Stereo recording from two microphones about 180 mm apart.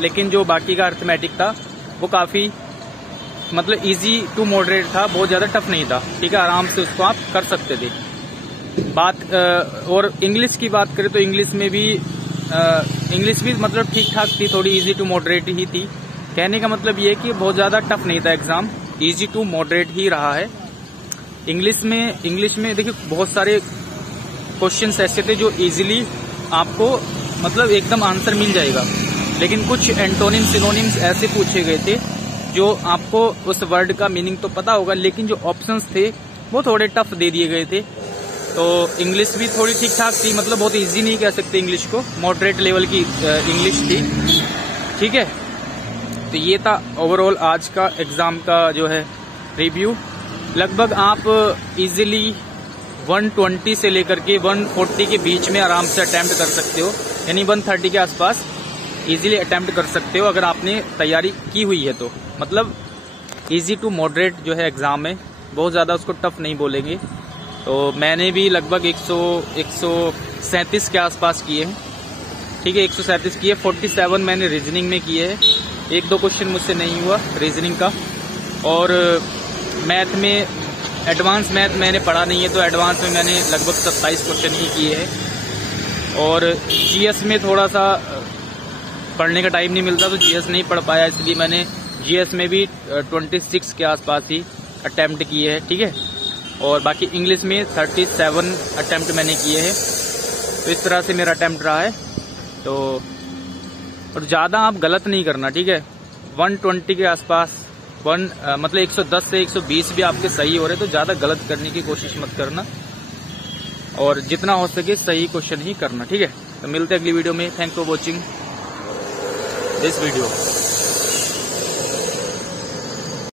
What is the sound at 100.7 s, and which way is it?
Speech, 5° right (ahead or behind).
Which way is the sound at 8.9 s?
10° right (ahead or behind).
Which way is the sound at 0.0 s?
10° right (ahead or behind).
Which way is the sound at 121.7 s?
55° right (ahead or behind).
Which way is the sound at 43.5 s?
40° right (ahead or behind).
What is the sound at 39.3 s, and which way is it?
Speech, 70° left (ahead or behind).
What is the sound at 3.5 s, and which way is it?
Speech, 5° right (ahead or behind).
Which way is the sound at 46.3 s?
5° right (ahead or behind).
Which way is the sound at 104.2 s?
10° right (ahead or behind).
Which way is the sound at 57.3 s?
5° right (ahead or behind).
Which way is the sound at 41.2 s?
5° right (ahead or behind).